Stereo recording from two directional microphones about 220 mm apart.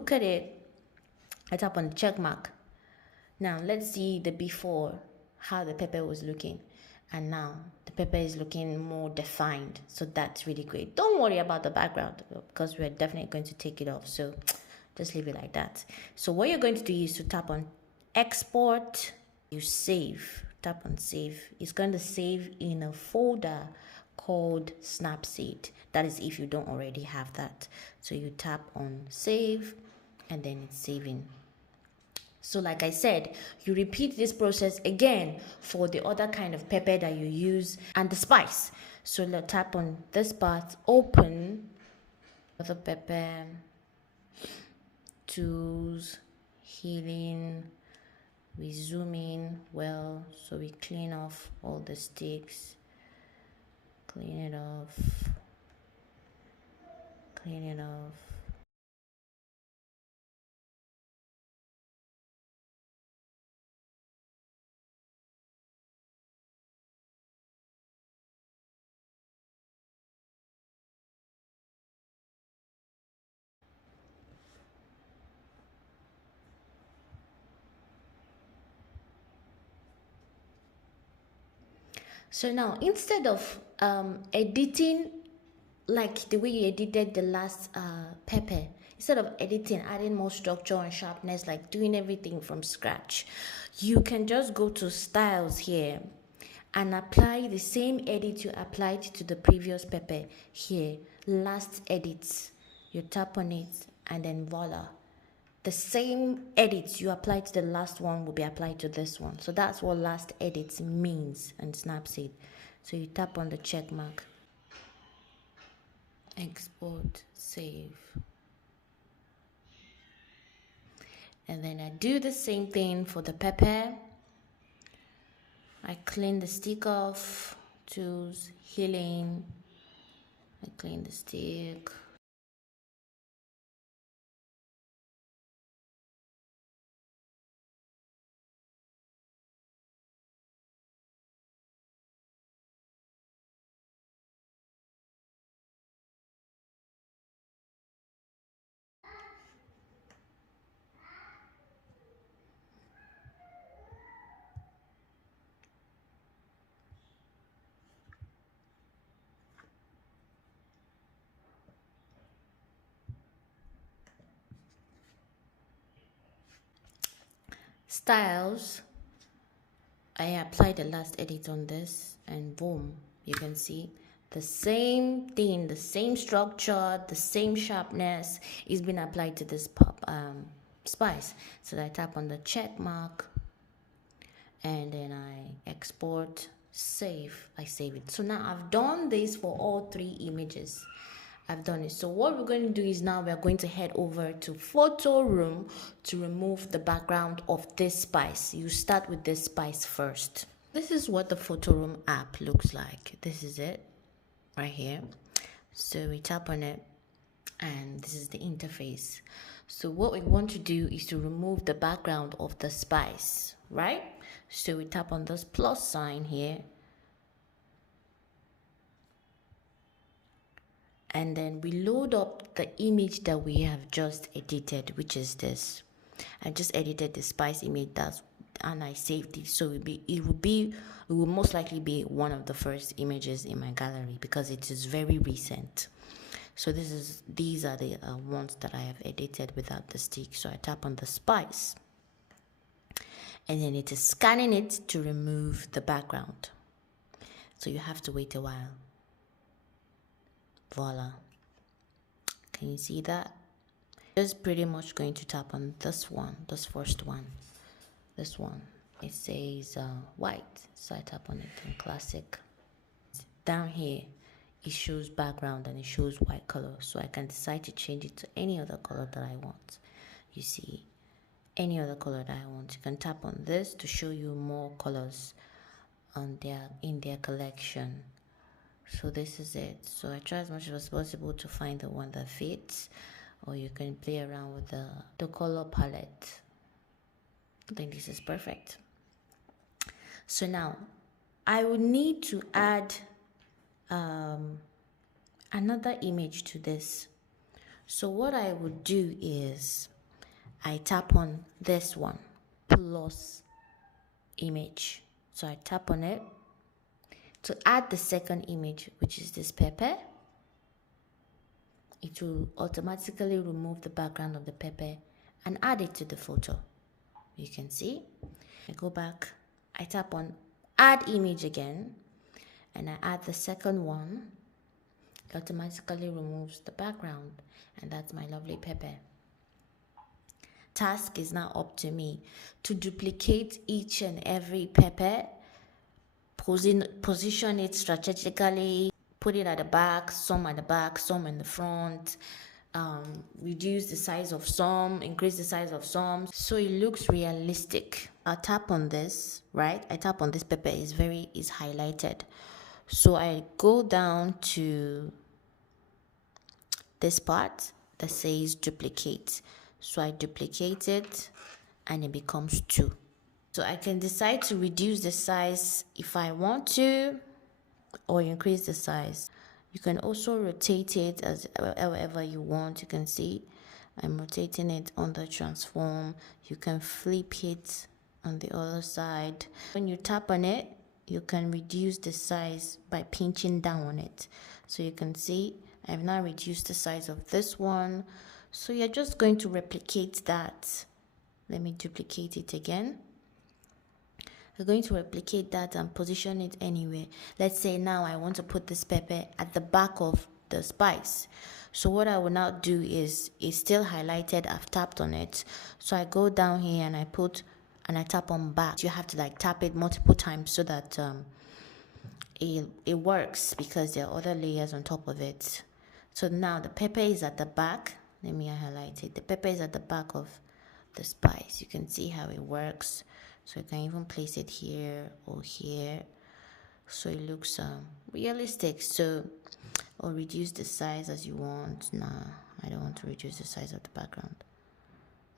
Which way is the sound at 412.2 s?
55° left (ahead or behind).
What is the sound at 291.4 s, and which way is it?
Speech, 45° left (ahead or behind).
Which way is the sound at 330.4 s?
45° left (ahead or behind).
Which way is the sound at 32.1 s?
40° left (ahead or behind).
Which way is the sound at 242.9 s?
50° left (ahead or behind).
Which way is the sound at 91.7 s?
40° left (ahead or behind).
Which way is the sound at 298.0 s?
50° left (ahead or behind).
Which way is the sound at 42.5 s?
40° left (ahead or behind).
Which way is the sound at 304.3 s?
45° left (ahead or behind).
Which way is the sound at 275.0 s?
45° left (ahead or behind).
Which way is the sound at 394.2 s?
50° left (ahead or behind).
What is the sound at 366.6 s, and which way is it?
A woman's voice, 50° left (ahead or behind).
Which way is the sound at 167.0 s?
45° left (ahead or behind).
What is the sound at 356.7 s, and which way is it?
A woman's voice, 50° left (ahead or behind).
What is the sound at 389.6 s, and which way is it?
A woman's voice, 50° left (ahead or behind).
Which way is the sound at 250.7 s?
50° left (ahead or behind).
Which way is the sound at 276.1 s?
40° left (ahead or behind).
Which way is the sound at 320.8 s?
45° left (ahead or behind).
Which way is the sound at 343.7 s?
45° left (ahead or behind).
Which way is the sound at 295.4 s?
45° left (ahead or behind).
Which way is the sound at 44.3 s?
35° left (ahead or behind).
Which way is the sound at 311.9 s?
40° left (ahead or behind).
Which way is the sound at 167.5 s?
40° left (ahead or behind).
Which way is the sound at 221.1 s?
45° left (ahead or behind).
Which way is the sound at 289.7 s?
45° left (ahead or behind).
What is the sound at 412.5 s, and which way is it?
A woman's voice, 55° left (ahead or behind).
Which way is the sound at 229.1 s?
50° left (ahead or behind).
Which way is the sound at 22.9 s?
35° left (ahead or behind).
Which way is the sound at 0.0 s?
40° left (ahead or behind).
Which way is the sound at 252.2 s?
50° left (ahead or behind).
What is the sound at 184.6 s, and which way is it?
Speech, 40° left (ahead or behind).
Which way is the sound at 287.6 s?
40° left (ahead or behind).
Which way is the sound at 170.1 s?
40° left (ahead or behind).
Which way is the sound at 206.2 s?
45° left (ahead or behind).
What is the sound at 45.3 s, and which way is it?
Speech, 40° left (ahead or behind).